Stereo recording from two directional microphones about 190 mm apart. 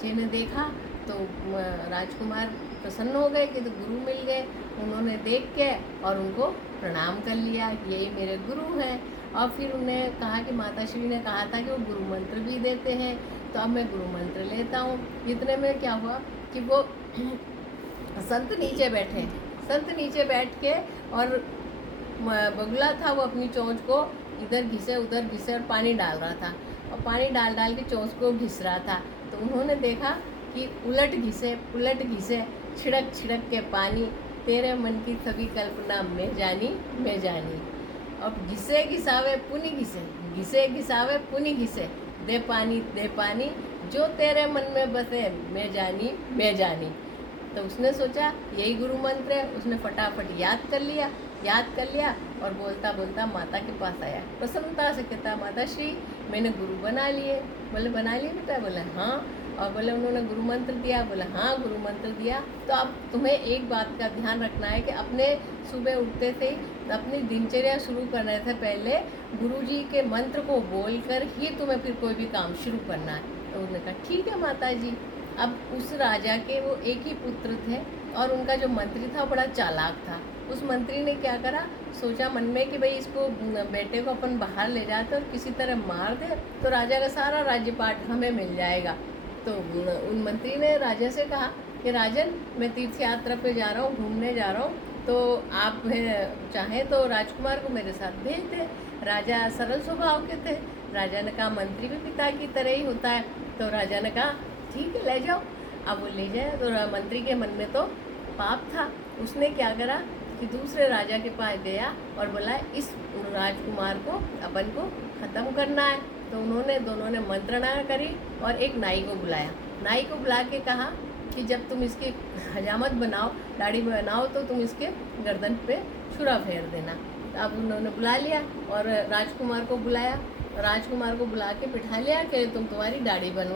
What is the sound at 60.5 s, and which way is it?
A woman's voice, 20° left (ahead or behind).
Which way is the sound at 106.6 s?
10° left (ahead or behind).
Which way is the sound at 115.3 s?
10° left (ahead or behind).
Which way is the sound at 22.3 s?
15° left (ahead or behind).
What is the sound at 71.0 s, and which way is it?
A woman's voice, 20° left (ahead or behind).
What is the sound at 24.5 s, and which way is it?
A woman's voice, 20° left (ahead or behind).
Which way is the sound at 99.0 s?
10° left (ahead or behind).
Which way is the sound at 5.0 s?
15° left (ahead or behind).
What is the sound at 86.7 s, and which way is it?
A woman's voice, 15° left (ahead or behind).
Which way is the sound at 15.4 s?
20° left (ahead or behind).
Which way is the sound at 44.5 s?
20° left (ahead or behind).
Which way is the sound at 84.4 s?
15° left (ahead or behind).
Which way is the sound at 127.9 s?
10° left (ahead or behind).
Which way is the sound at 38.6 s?
20° left (ahead or behind).